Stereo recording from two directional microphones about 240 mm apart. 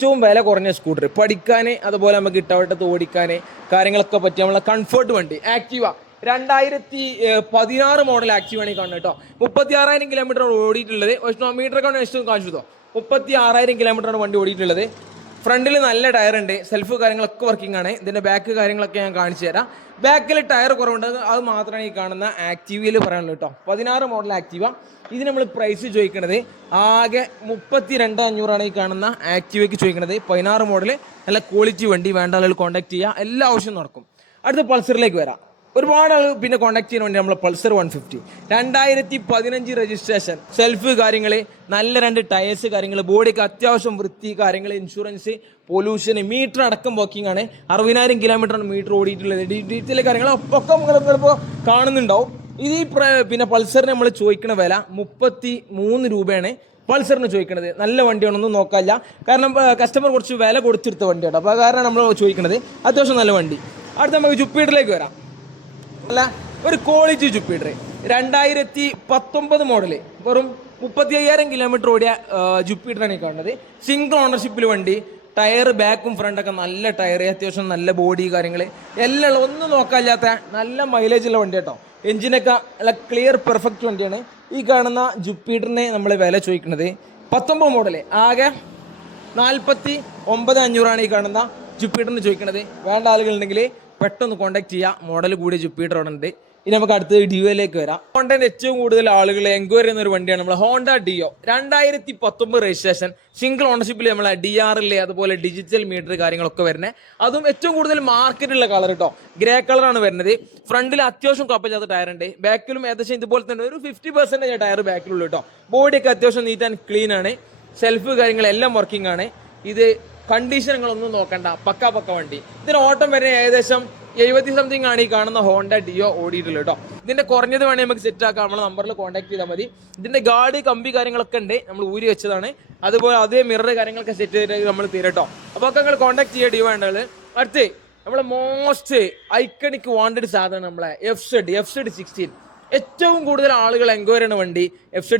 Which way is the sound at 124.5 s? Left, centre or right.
Right.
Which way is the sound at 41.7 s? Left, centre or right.
Right.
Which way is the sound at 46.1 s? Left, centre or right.
Right.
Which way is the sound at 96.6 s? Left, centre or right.
Right.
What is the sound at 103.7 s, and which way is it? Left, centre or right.
A man's voice, right.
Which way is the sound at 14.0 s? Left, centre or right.
Centre.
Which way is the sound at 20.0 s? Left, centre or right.
Right.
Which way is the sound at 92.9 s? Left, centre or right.
Right.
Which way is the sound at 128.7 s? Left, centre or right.
Centre.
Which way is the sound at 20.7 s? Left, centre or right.
Right.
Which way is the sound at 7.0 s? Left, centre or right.
Right.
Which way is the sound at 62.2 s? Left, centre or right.
Right.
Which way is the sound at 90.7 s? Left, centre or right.
Right.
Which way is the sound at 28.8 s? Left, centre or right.
Right.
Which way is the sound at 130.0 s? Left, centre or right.
Right.